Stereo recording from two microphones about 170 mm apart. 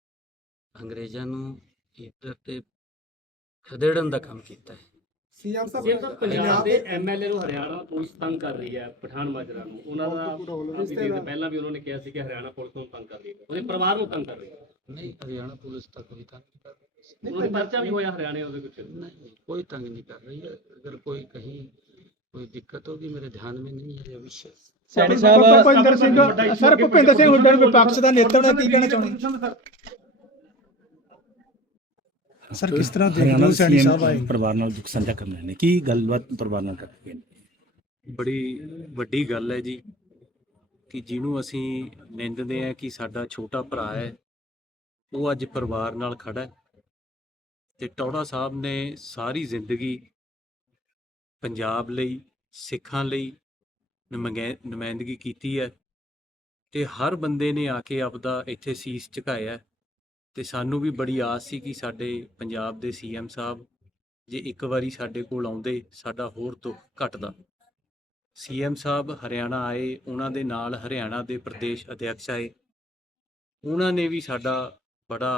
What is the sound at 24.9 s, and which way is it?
Speech, 60° right (ahead or behind).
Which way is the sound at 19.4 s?
15° right (ahead or behind).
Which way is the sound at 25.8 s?
50° left (ahead or behind).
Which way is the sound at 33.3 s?
65° right (ahead or behind).